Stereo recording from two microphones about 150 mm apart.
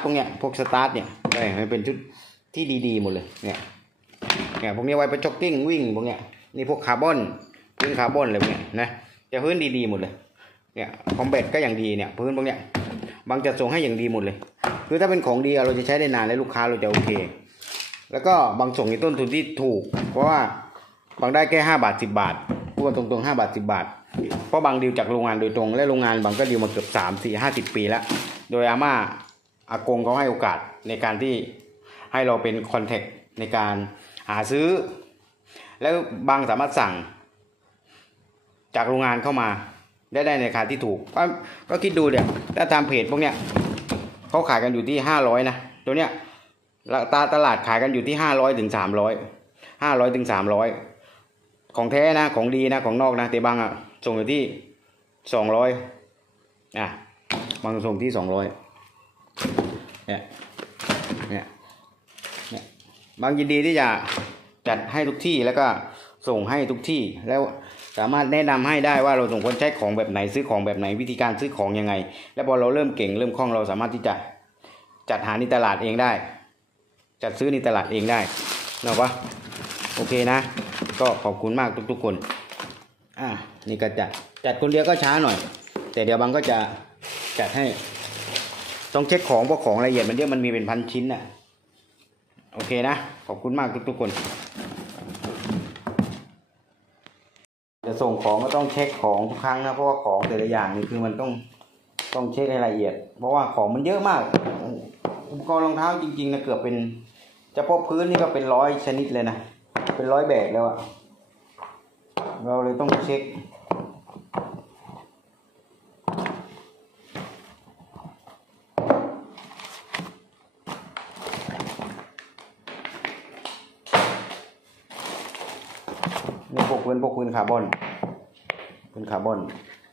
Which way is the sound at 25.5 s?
25° right (ahead or behind).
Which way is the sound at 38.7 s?
5° left (ahead or behind).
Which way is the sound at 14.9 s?
20° right (ahead or behind).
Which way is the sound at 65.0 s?
5° left (ahead or behind).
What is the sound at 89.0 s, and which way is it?
Speech, 20° right (ahead or behind).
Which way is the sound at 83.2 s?
25° right (ahead or behind).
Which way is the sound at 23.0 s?
30° right (ahead or behind).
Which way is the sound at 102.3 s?
10° right (ahead or behind).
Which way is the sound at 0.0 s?
15° right (ahead or behind).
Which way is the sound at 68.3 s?
10° right (ahead or behind).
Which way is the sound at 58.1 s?
30° right (ahead or behind).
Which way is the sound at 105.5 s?
5° right (ahead or behind).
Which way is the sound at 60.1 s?
35° right (ahead or behind).